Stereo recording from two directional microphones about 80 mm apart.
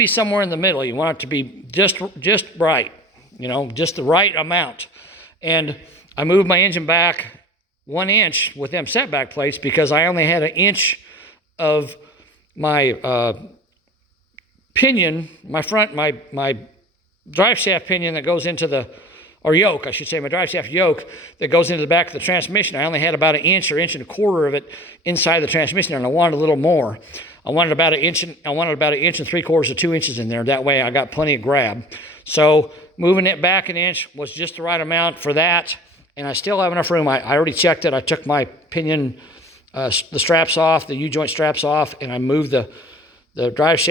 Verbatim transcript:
Be somewhere in the middle. You want it to be just just right, you know, just the right amount. And I moved my engine back one inch with them setback plates because I only had an inch of my uh, pinion, my front, my my drive shaft pinion that goes into the, or yoke, I should say, my drive shaft yoke that goes into the back of the transmission. I only had about an inch or inch and a quarter of it inside the transmission, and I wanted a little more. I wanted about an inch. And, I wanted about an inch and three quarters or two inches in there. That way, I got plenty of grab. So moving it back an inch was just the right amount for that, and I still have enough room. I, I already checked it. I took my pinion, uh, the straps off, the U-joint straps off, and I moved the the drive shaft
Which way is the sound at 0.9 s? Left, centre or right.
Left.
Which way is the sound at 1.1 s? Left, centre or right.
Left.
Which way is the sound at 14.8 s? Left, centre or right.
Left.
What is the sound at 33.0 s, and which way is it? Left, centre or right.
A man's voice, left.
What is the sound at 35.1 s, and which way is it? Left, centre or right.
Speech, left.